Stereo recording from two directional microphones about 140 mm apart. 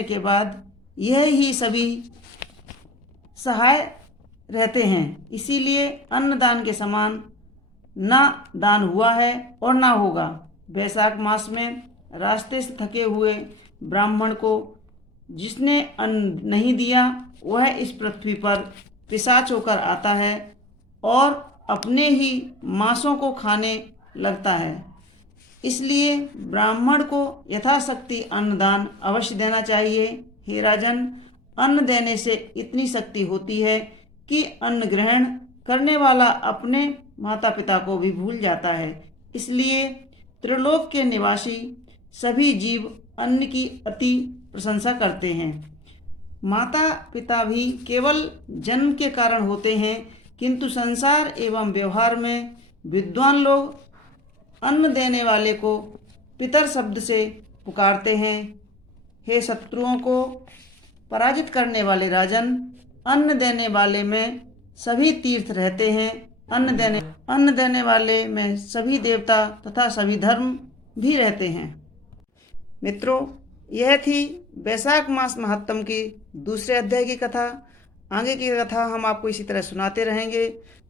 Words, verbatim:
के बाद यह ही सभी सहाय रहते हैं। इसीलिए अन्नदान के समान ना दान हुआ है और ना होगा। वैशाख मास में रास्ते से थके हुए ब्राह्मण को जिसने अन्न नहीं दिया वह इस पृथ्वी पर पिशाच होकर आता है और अपने ही मांसों को खाने लगता है। इसलिए ब्राह्मण को यथाशक्ति अन्नदान अवश्य देना चाहिए। हे राजन, अन्न देने से इतनी शक्ति होती है कि अन्न ग्रहण करने वाला अपने माता पिता को भी भूल जाता है। इसलिए त्रिलोक के निवासी सभी जीव अन्न की अति प्रशंसा करते हैं। माता पिता भी केवल जन्म के कारण होते हैं, किंतु संसार एवं व्यवहार में विद्वान लोग अन्न देने वाले को पितर शब्द से पुकारते हैं। हे शत्रुओं को पराजित करने वाले राजन, अन्न देने वाले में सभी तीर्थ रहते हैं। अन्न देने अन्न देने वाले में सभी देवता तथा सभी धर्म भी रहते हैं। मित्रों, यह थी वैशाख मास महात्म की दूसरे अध्याय की कथा। आगे की कथा हम आपको इसी तरह सुनाते रहेंगे।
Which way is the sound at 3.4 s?
35° left (ahead or behind).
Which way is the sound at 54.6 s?
45° left (ahead or behind).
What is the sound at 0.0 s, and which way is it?
Speech, 40° left (ahead or behind).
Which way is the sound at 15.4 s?
40° left (ahead or behind).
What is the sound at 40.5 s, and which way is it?
A woman's voice, 45° left (ahead or behind).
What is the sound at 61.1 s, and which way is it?
A woman's voice, 40° left (ahead or behind).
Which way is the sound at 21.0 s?
45° left (ahead or behind).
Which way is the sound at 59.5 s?
30° left (ahead or behind).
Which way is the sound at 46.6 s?
50° left (ahead or behind).